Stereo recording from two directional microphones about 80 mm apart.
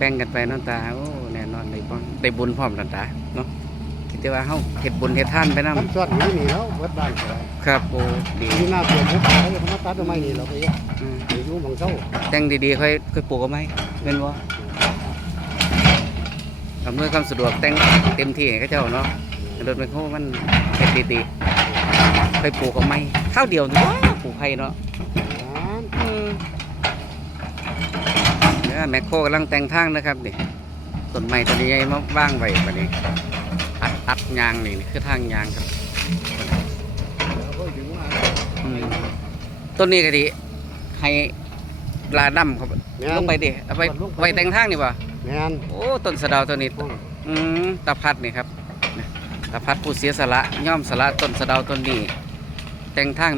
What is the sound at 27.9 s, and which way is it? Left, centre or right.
Ratchet, left.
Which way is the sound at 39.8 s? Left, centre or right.
Centre.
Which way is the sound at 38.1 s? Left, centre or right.
Left.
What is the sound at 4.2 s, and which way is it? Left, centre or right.
Speech, left.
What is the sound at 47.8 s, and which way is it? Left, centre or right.
Speech, centre.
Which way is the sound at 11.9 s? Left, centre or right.
Left.